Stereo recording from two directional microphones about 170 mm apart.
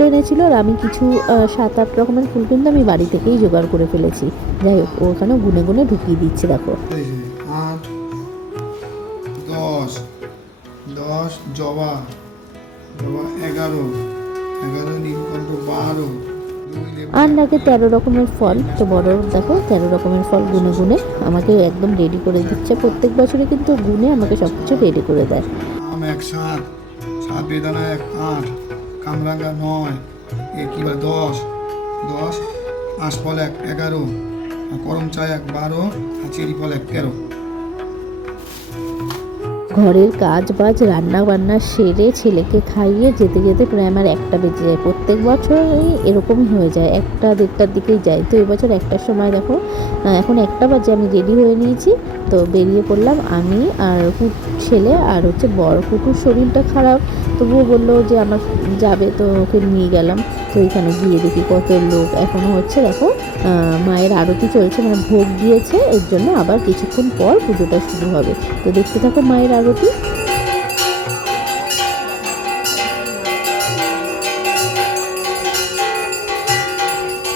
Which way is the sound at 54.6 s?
25° right (ahead or behind).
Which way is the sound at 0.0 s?
25° right (ahead or behind).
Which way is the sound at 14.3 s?
Centre (ahead or behind).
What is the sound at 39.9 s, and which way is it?
Speech, 20° right (ahead or behind).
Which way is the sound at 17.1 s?
25° right (ahead or behind).